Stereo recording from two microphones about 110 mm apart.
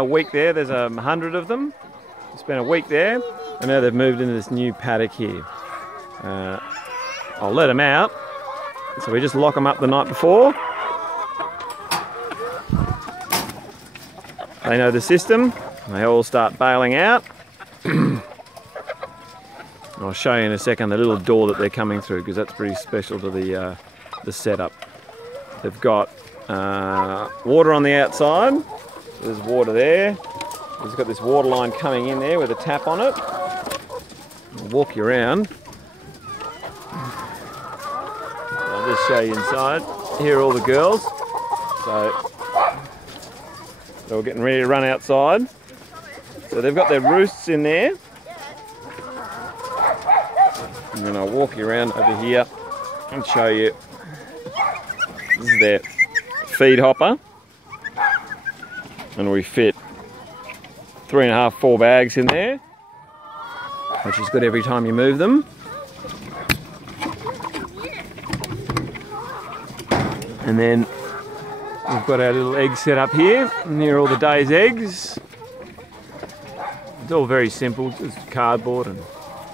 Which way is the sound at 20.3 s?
10° right (ahead or behind).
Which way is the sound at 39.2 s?
5° right (ahead or behind).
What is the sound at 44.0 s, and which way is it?
Speech, centre (ahead or behind).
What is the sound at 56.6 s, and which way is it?
Speech, 5° right (ahead or behind).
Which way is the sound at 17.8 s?
5° right (ahead or behind).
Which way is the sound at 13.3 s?
10° right (ahead or behind).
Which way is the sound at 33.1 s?
30° right (ahead or behind).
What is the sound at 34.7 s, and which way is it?
Speech, 5° right (ahead or behind).